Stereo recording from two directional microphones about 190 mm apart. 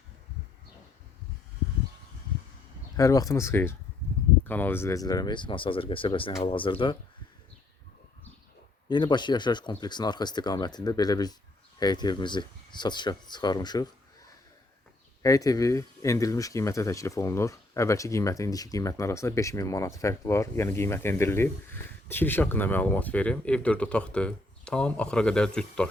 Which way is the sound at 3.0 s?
15° left (ahead or behind).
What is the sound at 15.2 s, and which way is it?
Speech, 15° left (ahead or behind).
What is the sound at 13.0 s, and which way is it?
Speech, 20° left (ahead or behind).